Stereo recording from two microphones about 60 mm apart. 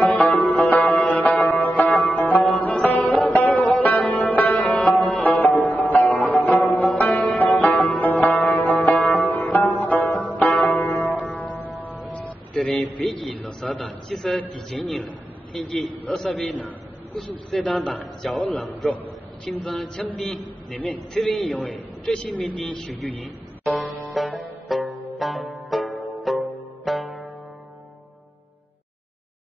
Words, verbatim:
北极罗萨丹其实第几年了？天气罗萨维纳，古苏塞丹丹较冷热，青藏强兵里面特别因为这些面的修旧营。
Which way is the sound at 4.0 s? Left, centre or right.
Left.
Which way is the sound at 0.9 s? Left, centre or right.
Left.